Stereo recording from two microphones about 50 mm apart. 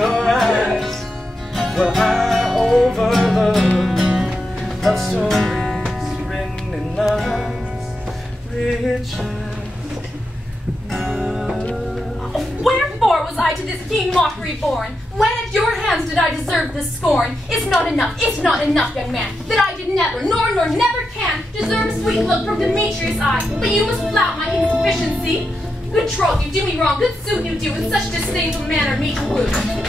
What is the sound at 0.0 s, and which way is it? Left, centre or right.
Music, centre.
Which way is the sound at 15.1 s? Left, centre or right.
Centre.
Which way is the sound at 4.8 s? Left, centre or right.
Centre.